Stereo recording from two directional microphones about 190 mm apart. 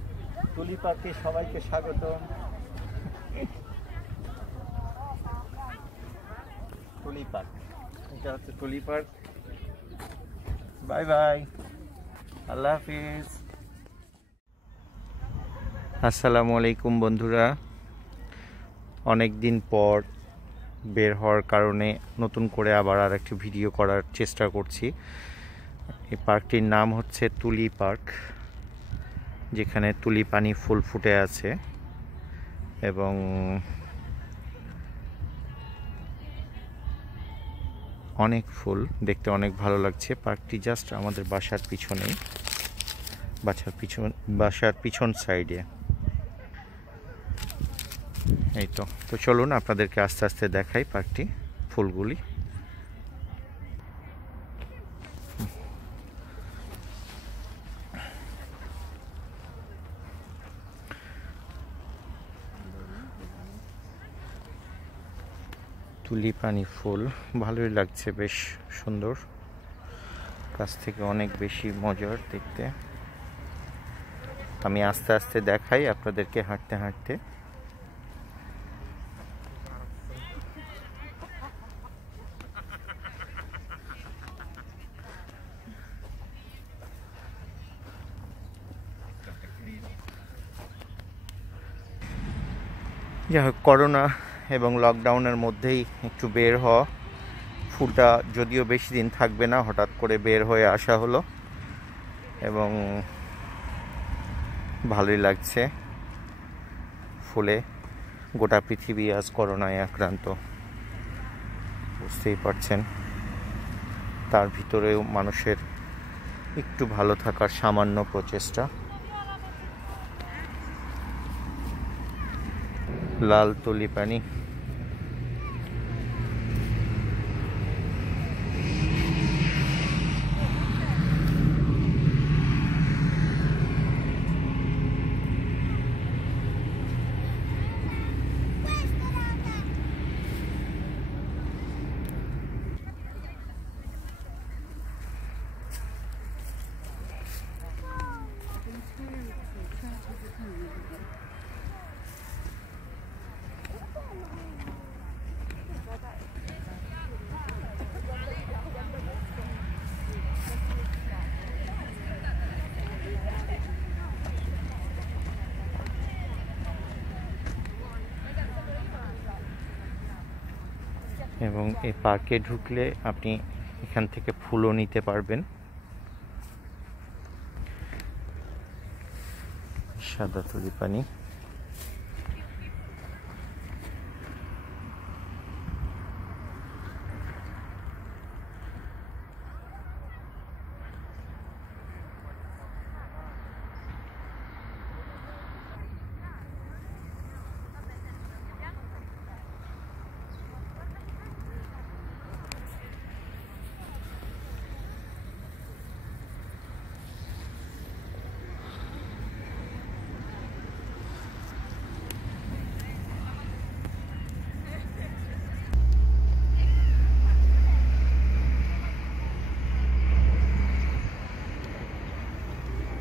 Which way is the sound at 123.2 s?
5° right (ahead or behind).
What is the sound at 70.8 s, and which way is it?
Speech, 5° right (ahead or behind).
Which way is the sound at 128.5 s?
50° right (ahead or behind).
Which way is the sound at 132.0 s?
15° left (ahead or behind).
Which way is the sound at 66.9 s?
Centre (ahead or behind).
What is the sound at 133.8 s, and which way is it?
Vehicle, 30° left (ahead or behind).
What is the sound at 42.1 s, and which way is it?
Crumpling, 10° right (ahead or behind).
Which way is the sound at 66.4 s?
5° right (ahead or behind).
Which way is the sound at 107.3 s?
15° right (ahead or behind).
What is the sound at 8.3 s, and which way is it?
Speech, 10° left (ahead or behind).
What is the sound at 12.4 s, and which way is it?
Speech, centre (ahead or behind).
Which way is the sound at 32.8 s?
Centre (ahead or behind).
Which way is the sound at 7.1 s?
10° right (ahead or behind).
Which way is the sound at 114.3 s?
15° right (ahead or behind).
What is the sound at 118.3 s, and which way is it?
Speech, 25° right (ahead or behind).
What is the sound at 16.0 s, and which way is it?
Speech, centre (ahead or behind).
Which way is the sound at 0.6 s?
15° right (ahead or behind).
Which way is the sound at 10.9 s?
5° right (ahead or behind).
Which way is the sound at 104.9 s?
10° right (ahead or behind).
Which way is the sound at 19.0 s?
5° right (ahead or behind).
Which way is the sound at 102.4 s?
10° right (ahead or behind).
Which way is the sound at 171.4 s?
5° right (ahead or behind).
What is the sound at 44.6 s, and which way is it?
Speech, 10° right (ahead or behind).